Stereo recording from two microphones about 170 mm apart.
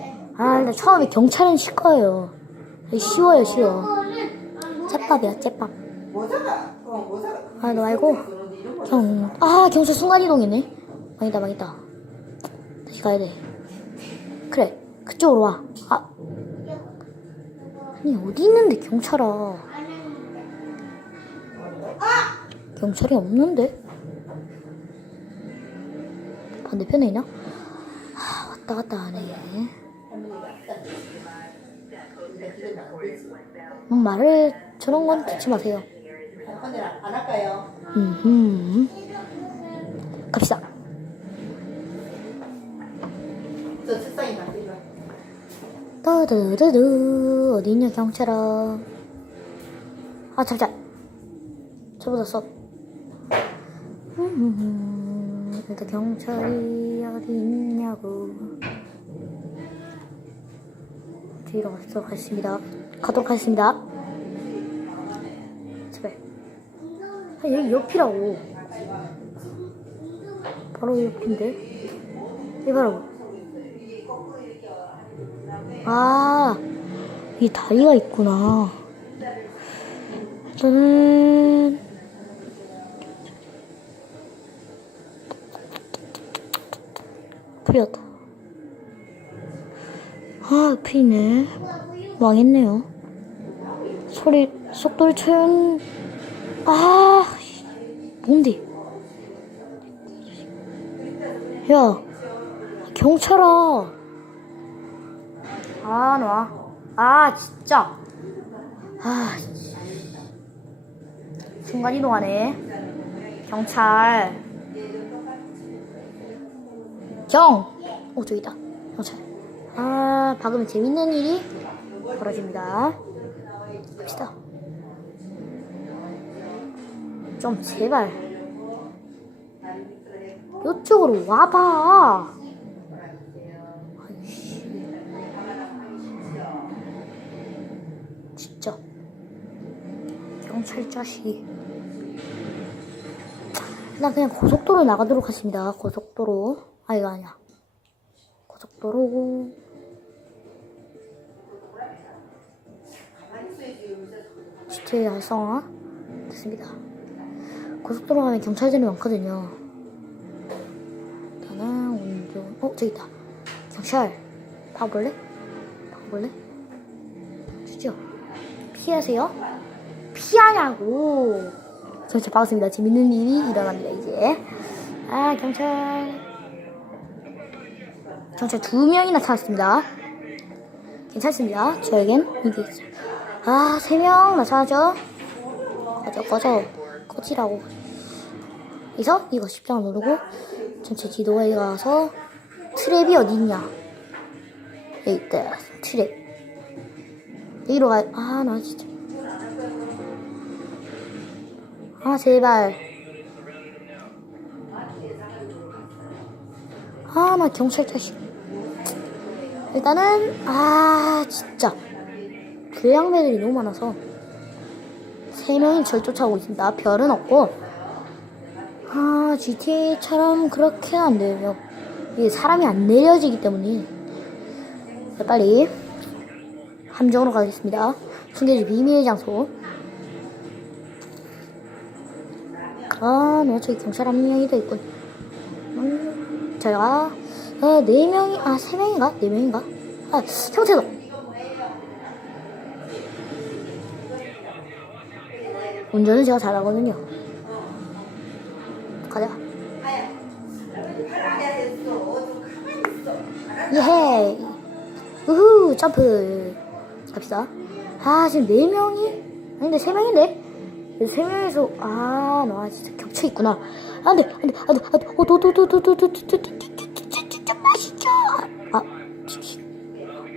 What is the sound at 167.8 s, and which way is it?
A woman's voice, 10° left (ahead or behind).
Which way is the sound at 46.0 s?
25° left (ahead or behind).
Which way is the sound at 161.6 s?
20° left (ahead or behind).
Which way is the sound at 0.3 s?
10° left (ahead or behind).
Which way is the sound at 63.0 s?
30° left (ahead or behind).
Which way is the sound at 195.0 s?
25° left (ahead or behind).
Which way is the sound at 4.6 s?
25° left (ahead or behind).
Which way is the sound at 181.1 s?
15° left (ahead or behind).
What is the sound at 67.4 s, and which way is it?
A child's voice, 10° left (ahead or behind).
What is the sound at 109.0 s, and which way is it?
A woman's voice, 5° left (ahead or behind).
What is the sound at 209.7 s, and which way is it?
Female singing, 25° left (ahead or behind).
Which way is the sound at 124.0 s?
25° left (ahead or behind).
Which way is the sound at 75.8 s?
15° left (ahead or behind).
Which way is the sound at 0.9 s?
30° left (ahead or behind).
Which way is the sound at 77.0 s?
35° left (ahead or behind).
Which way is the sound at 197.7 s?
20° left (ahead or behind).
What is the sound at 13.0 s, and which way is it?
Speech, 30° left (ahead or behind).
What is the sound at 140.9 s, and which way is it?
A woman's voice, 20° left (ahead or behind).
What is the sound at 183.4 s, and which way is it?
Speech, 25° left (ahead or behind).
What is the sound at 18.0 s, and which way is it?
A woman's voice, 20° left (ahead or behind).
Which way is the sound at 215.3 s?
25° left (ahead or behind).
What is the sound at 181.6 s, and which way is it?
A woman's voice, 30° left (ahead or behind).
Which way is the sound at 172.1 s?
30° left (ahead or behind).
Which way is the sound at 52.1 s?
20° left (ahead or behind).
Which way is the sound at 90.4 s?
35° left (ahead or behind).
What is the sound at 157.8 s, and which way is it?
A woman's voice, 20° left (ahead or behind).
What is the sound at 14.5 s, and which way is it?
A woman's voice, 25° left (ahead or behind).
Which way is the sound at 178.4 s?
20° left (ahead or behind).